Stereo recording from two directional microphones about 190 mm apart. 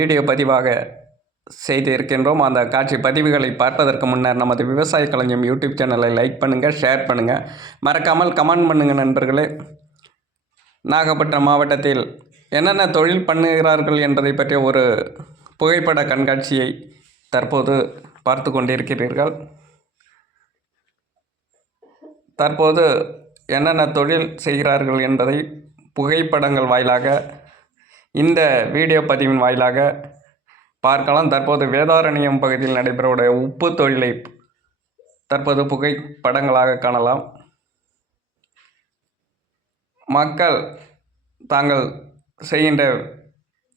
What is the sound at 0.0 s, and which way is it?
A man's voice, 20° right (ahead or behind).